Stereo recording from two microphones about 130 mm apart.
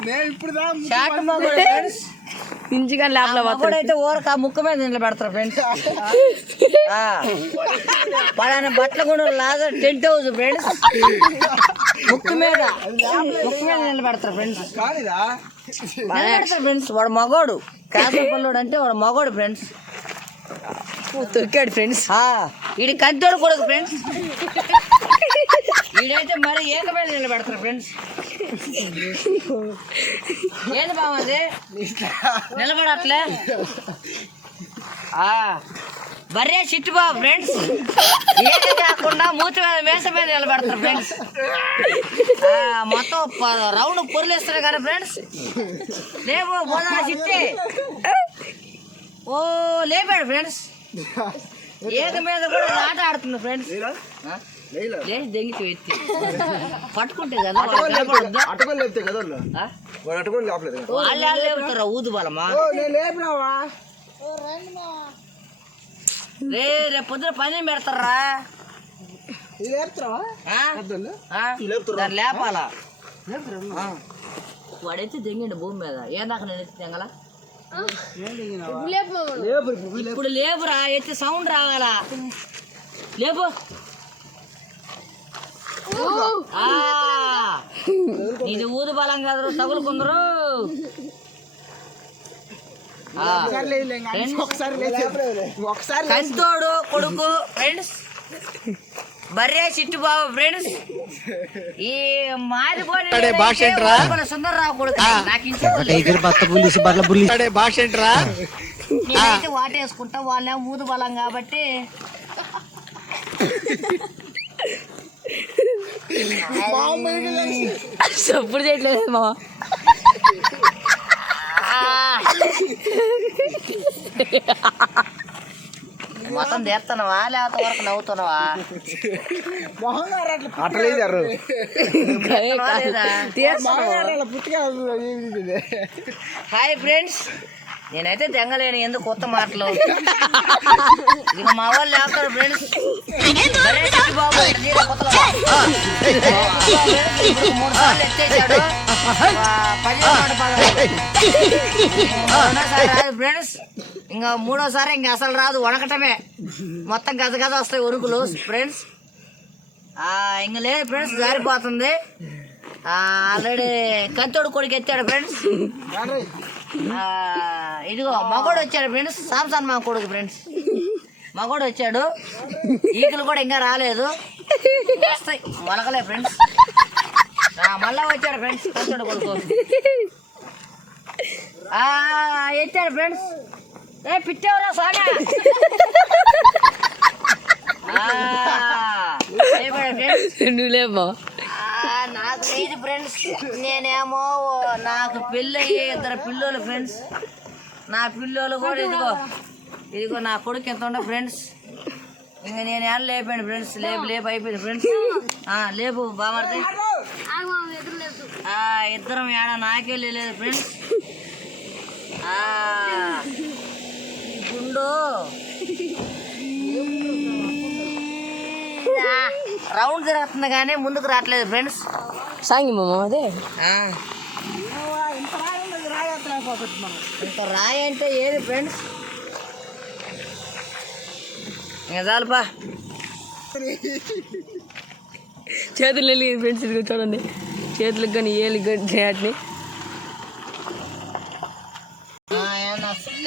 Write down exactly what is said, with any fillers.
ఇంచుగా lab లో అయితే ఊరక ముక్క మీద నిలబెడతారు ఫ్రెండ్స్. పలానా బట్టల కూడా లాగా టెంట్ హౌస్ ఫ్రెండ్స్, ముక్కు మీద ముక్కు మీద నిలబెడతారు ఫ్రెండ్స్. ఫ్రెండ్స్ వాడు మగోడు, కాసల పల్లోడు అంటే వాడు మగోడు ఫ్రెండ్స్. తొక్కాడు ఫ్రెండ్స్, ఇది కంతోడు కొడుకు ఫ్రెండ్స్. వీడైతే మరి ఏకమైన నిలబెడతారు ఫ్రెండ్స్. ఏంది బాగుంది నిలబడట్లే. బర్రే చిట్టు బాబు ఫ్రెండ్స్, ఏది కాకుండా మూతి మీద మేస మీద నిలబెడతారు ఫ్రెండ్స్. మొత్తం రౌండ్ పొరులేస్తారు కదా ఫ్రెండ్స్. లేవు పోదా చిట్టి, ఓ లేపాడు ఫ్రెండ్స్. ఏక మీద కూడా ఆట ఆడుతుంది ఫ్రెండ్స్. లేచి దెంగికి ఎత్తి పట్టుకుంటే కదా వాళ్ళు లేపుతారా ఊదు బలమా. రే రేపు పొద్దున పని పెడతారా లేపాలా. వాడైతే దెంగిండు భూమి మీద. ఏ దాకా నేను ఎత్తి తెంగల ఇప్పుడు లేపురా, ఎత్తి సౌండ్ రావాలా. లేపు ఇది ఊదు బలం కదా, తగులుకుందరు. కంతోడు కొడుకు ఫ్రెండ్స్, బర్రే చిట్టు బాబు ఫ్రెండ్స్. ఈ మాదిపోయి సుందరరావు కొడుకు నేనైతే వాటేసుకుంటా, వాళ్ళేమో ఊదు బలం కాబట్టి. సప్పుడు చేయట్లేదు మా మొత్తం తీస్తున్నావా లేకపోతే వరకు నవ్వుతున్నావా? హాయ్ ఫ్రెండ్స్, నేనైతే తెంగలేను ఎందుకు కొత్త మాటలు. ఇక మా వాళ్ళు లేస్తారు ఫ్రెండ్స్. మూడు సార్లు ఎత్తేసాడు ఫ్రెండ్స్. ఇంకా మూడోసారి ఇంక అసలు రాదు, వణకటమే. మొత్తం గజ గజ వస్తాయి ఉరుకులు ఫ్రెండ్స్. ఇంక లేదు ఫ్రెండ్స్, జారిపోతుంది. ఆల్రెడీ కంతోడు కొడుకు ఎత్తాడు ఫ్రెండ్స్. ఇదిగో మగోడు వచ్చాడు ఫ్రెండ్స్, సాంసన్ మా కొడుకు ఫ్రెండ్స్. మగోడు వచ్చాడు, ఈకలు కూడా ఇంకా రాలేదు, వస్తాయి మొలకలే ఫ్రెండ్స్. మళ్ళా వచ్చాడు ఫ్రెండ్స్ కంతోడు కొడుకు. ఎత్తాడు ఫ్రెండ్స్. ఏ పిట్టేవరా సాగా నువ్వులేమో నాకు లేదు ఫ్రెండ్స్. నేనేమో నాకు పెళ్ళి ఇద్దరు పిల్లోలు ఫ్రెండ్స్. నా పిల్లోలు కూడా ఇదిగో ఇదిగో నా కొడుకు ఎంత ఉండ ఫ్రెండ్స్. ఇంకా నేను ఏం లేపాను ఫ్రెండ్స్. లేపు లేపు అయిపోయింది ఫ్రెండ్స్. లేపు బామర్ది. ఇద్దరం ఏడ నాకే లేదు ఫ్రెండ్స్. గుండు రౌండ్ తిరుగుతుంది కానీ ముందుకు రావట్లేదు ఫ్రెండ్స్. సాంగి మామ అదే ఇంత రాయి అంటే ఏది ఫ్రెండ్స్. ఇంకా చాలుపా చేతులు వెళ్ళి ఫ్రెండ్స్. ఇది చూడండి చేతులకు కానీ ఏళ్ళకి కానీ వాటిని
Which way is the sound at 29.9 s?
20° right (ahead or behind).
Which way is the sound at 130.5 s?
Centre (ahead or behind).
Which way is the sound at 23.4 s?
30° right (ahead or behind).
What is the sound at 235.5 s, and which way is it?
Speech, 25° right (ahead or behind).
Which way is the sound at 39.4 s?
40° right (ahead or behind).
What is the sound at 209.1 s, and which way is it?
Speech, 50° right (ahead or behind).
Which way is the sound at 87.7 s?
30° right (ahead or behind).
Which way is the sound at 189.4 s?
25° right (ahead or behind).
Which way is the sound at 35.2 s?
50° right (ahead or behind).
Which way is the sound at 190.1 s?
25° right (ahead or behind).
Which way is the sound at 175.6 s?
15° right (ahead or behind).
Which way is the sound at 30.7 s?
35° right (ahead or behind).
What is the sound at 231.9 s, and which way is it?
Speech, 10° right (ahead or behind).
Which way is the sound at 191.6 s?
15° right (ahead or behind).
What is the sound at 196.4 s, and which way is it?
Speech, 15° right (ahead or behind).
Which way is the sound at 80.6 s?
55° right (ahead or behind).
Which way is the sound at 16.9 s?
25° left (ahead or behind).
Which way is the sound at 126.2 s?
10° right (ahead or behind).